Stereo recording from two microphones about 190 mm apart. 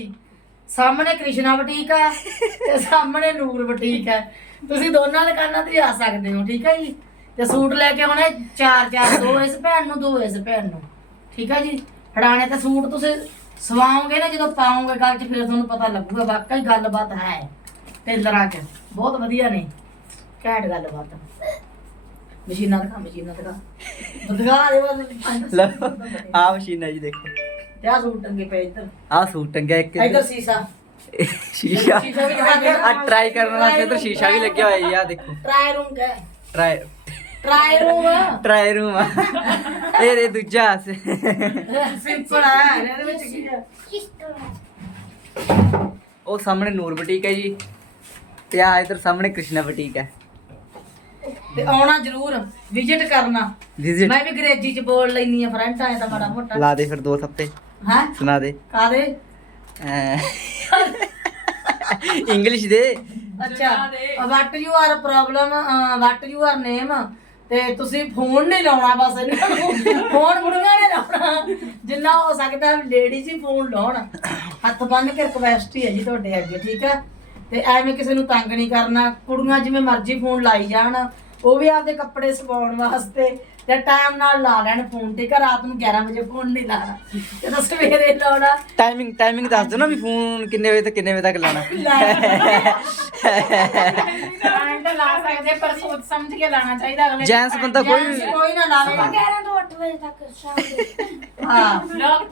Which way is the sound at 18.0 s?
15° left (ahead or behind).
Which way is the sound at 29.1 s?
10° left (ahead or behind).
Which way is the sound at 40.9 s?
10° left (ahead or behind).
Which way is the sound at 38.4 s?
Centre (ahead or behind).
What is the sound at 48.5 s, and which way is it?
A woman's voice, 15° left (ahead or behind).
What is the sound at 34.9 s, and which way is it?
Speech, 10° right (ahead or behind).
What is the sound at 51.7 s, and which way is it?
A woman's voice, 10° left (ahead or behind).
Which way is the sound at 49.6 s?
25° left (ahead or behind).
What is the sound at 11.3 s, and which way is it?
A woman's voice, 15° left (ahead or behind).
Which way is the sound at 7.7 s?
10° left (ahead or behind).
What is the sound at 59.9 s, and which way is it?
A woman's voice, centre (ahead or behind).